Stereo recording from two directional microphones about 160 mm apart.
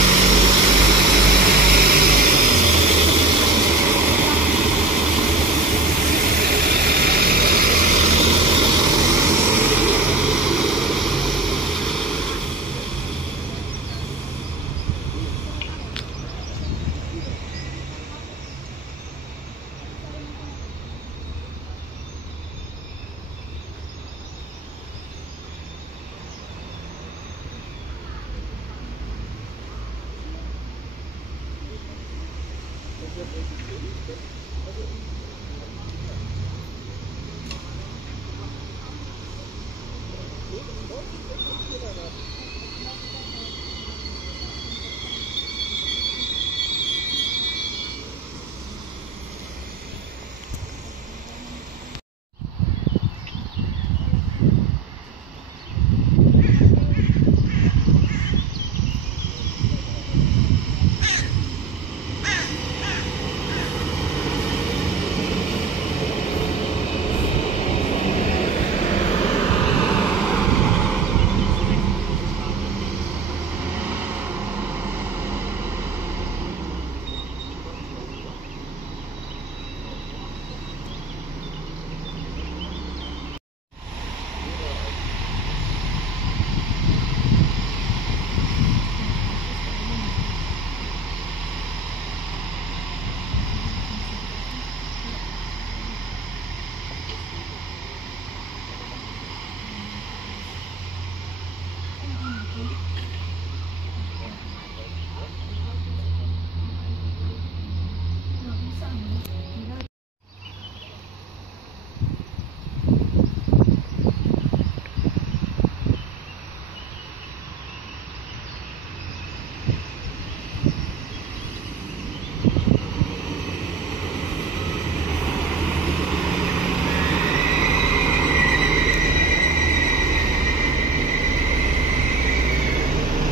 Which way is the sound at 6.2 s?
65° right (ahead or behind).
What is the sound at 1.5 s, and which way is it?
Vehicle, 70° right (ahead or behind).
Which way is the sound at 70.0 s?
5° left (ahead or behind).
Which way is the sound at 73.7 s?
10° right (ahead or behind).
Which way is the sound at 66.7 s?
40° left (ahead or behind).